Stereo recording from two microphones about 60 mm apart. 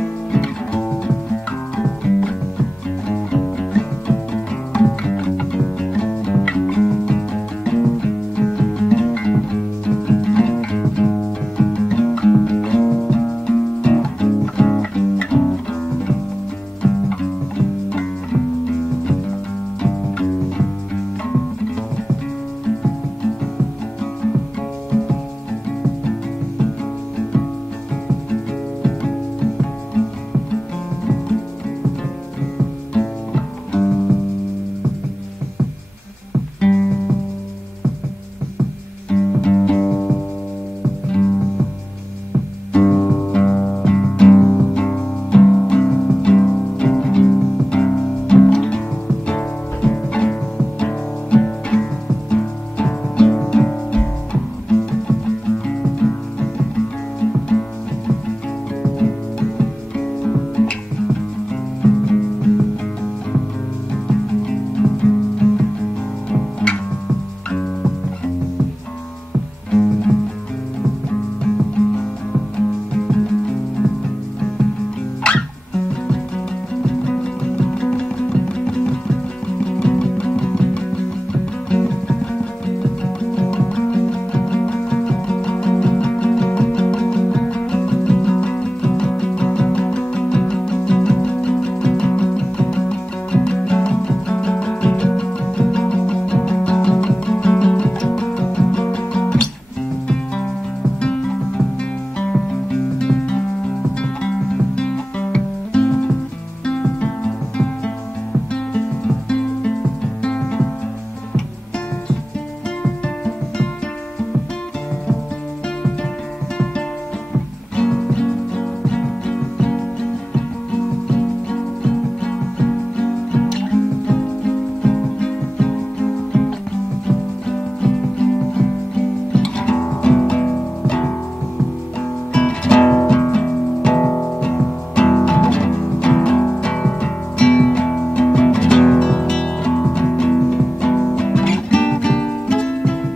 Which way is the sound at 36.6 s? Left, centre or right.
Centre.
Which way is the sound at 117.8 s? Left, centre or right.
Centre.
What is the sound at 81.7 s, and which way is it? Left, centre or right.
Music, centre.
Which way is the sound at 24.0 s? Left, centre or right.
Centre.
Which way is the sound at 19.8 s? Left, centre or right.
Centre.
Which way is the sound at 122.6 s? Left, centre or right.
Centre.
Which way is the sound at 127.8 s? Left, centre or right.
Centre.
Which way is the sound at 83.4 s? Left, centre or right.
Centre.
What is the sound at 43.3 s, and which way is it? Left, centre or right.
Music, centre.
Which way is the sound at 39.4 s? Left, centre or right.
Centre.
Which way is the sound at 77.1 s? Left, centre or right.
Centre.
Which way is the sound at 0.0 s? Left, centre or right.
Centre.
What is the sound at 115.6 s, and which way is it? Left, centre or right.
Music, centre.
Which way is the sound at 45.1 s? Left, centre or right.
Centre.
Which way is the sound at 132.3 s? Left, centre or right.
Centre.